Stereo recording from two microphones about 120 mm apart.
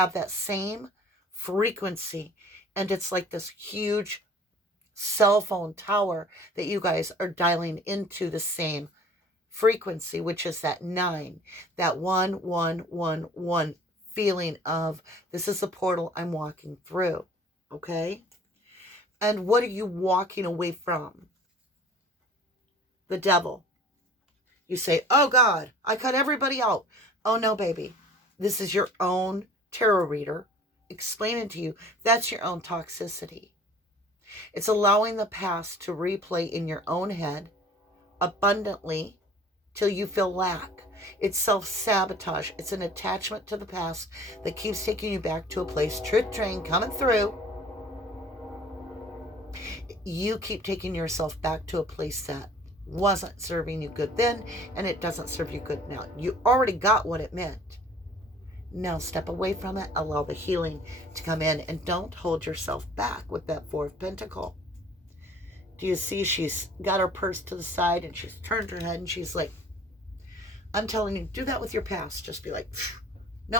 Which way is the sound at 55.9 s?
20° right (ahead or behind).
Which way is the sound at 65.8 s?
20° right (ahead or behind).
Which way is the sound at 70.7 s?
25° right (ahead or behind).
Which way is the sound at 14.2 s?
25° right (ahead or behind).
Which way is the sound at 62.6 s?
10° right (ahead or behind).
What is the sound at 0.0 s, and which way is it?
Speech, 25° right (ahead or behind).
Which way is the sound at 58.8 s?
25° right (ahead or behind).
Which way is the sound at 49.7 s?
25° right (ahead or behind).